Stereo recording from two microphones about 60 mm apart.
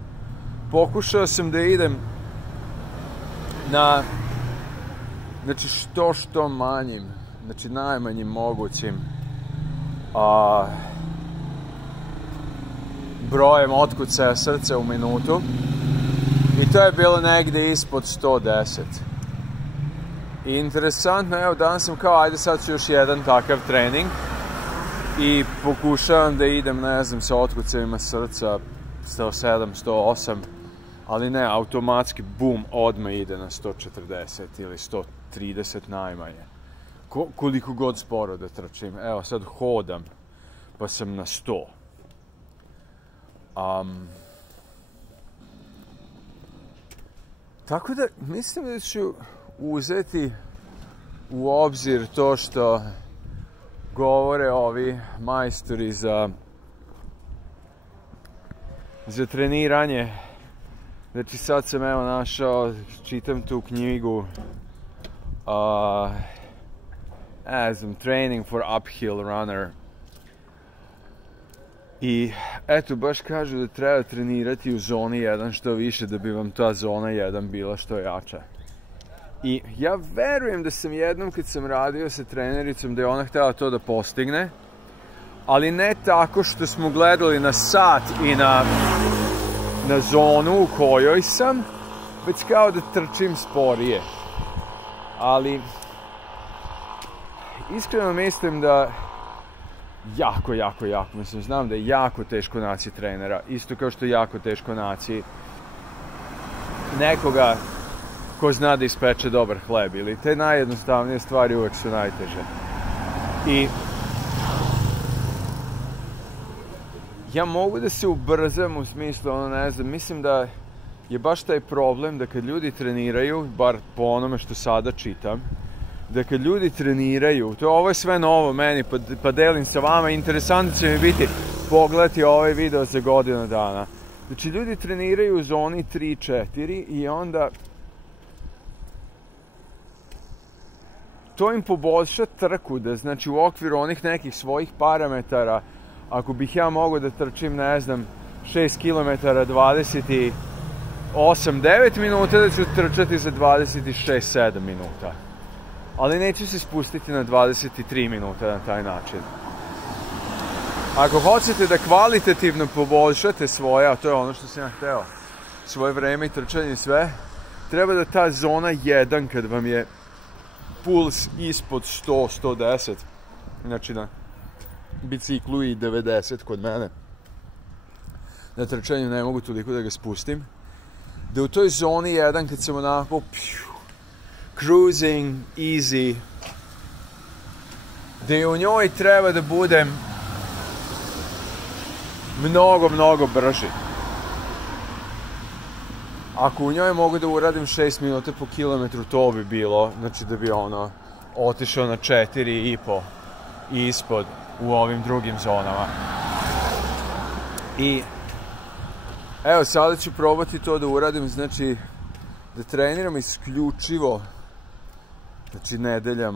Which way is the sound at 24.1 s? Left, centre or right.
Centre.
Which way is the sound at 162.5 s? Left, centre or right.
Left.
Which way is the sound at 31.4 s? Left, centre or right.
Left.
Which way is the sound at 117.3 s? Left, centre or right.
Centre.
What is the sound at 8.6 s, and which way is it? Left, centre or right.
Speech, left.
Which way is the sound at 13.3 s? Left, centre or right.
Left.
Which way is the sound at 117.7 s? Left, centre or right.
Left.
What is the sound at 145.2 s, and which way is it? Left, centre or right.
Speech, left.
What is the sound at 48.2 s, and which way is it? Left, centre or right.
Speech, left.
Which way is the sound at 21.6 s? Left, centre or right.
Left.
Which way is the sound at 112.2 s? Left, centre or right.
Left.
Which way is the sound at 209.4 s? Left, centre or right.
Left.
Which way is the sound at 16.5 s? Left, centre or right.
Left.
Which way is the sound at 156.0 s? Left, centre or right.
Left.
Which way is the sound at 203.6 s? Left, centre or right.
Left.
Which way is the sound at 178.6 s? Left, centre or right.
Left.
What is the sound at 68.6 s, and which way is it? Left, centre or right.
Speech, centre.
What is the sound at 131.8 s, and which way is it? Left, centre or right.
Speech, left.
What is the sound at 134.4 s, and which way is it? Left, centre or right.
Speech, left.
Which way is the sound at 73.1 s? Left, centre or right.
Left.